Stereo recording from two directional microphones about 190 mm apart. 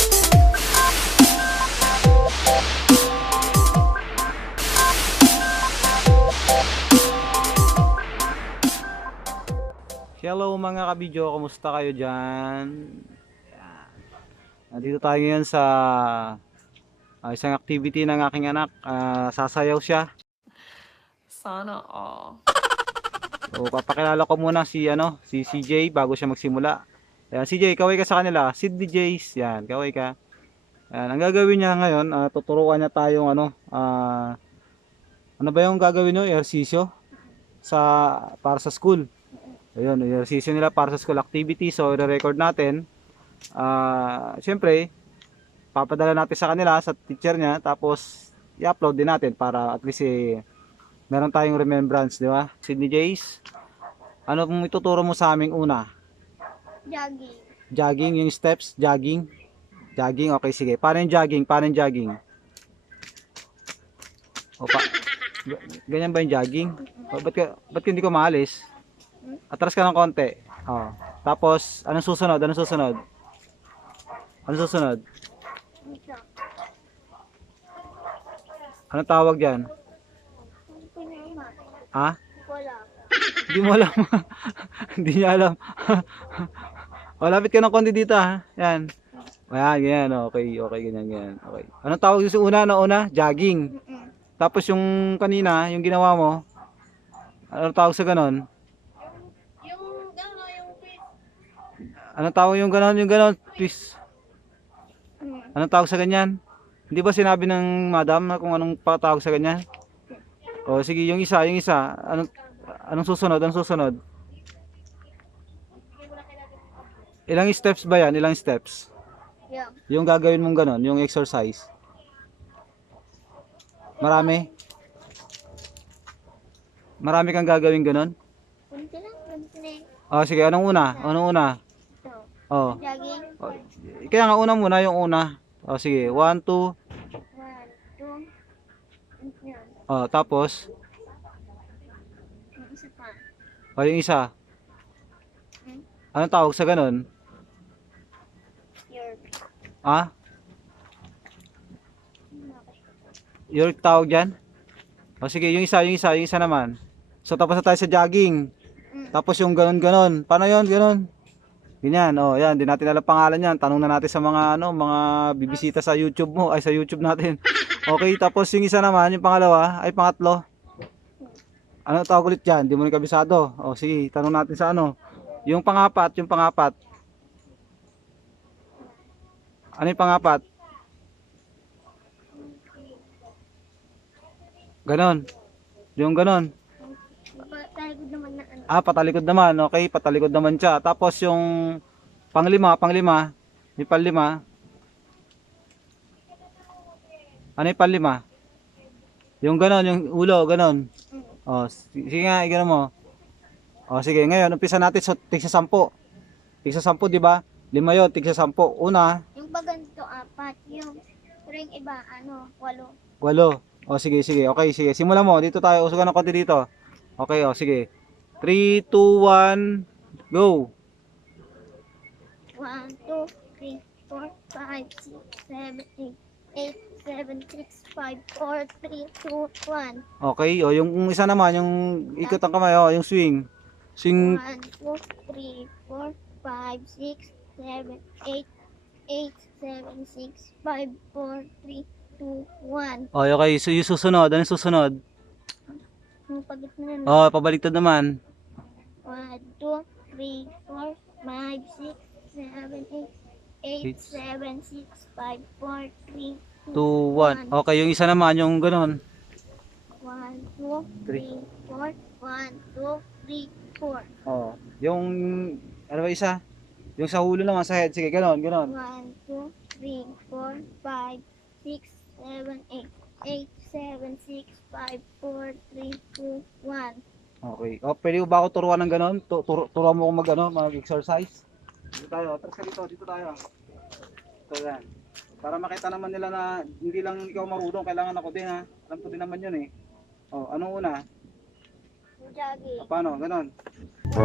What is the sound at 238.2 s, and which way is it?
A child's voice, 5° left (ahead or behind).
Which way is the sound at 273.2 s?
5° left (ahead or behind).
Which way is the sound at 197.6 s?
10° right (ahead or behind).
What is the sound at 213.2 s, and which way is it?
Speech, 25° right (ahead or behind).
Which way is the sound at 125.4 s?
20° left (ahead or behind).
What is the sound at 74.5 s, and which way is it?
Speech, 10° right (ahead or behind).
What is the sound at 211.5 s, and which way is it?
A woman's voice, 5° left (ahead or behind).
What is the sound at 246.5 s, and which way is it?
Speech, 5° left (ahead or behind).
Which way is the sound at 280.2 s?
35° right (ahead or behind).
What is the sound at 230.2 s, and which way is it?
Speech, 10° right (ahead or behind).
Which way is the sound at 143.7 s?
5° right (ahead or behind).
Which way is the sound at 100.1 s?
40° left (ahead or behind).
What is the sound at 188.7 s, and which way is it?
Speech, 10° right (ahead or behind).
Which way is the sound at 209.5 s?
5° left (ahead or behind).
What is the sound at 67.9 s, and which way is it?
Speech, 5° right (ahead or behind).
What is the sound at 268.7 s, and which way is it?
Speech, centre (ahead or behind).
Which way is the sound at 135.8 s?
5° right (ahead or behind).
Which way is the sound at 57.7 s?
25° right (ahead or behind).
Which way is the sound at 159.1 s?
20° right (ahead or behind).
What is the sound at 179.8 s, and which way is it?
Speech, 10° right (ahead or behind).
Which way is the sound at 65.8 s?
10° right (ahead or behind).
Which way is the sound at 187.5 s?
5° left (ahead or behind).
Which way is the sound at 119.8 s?
20° right (ahead or behind).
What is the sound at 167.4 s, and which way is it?
Speech, centre (ahead or behind).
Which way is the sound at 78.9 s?
10° right (ahead or behind).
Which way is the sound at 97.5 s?
10° right (ahead or behind).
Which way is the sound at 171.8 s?
15° right (ahead or behind).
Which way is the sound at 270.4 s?
5° left (ahead or behind).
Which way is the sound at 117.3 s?
10° right (ahead or behind).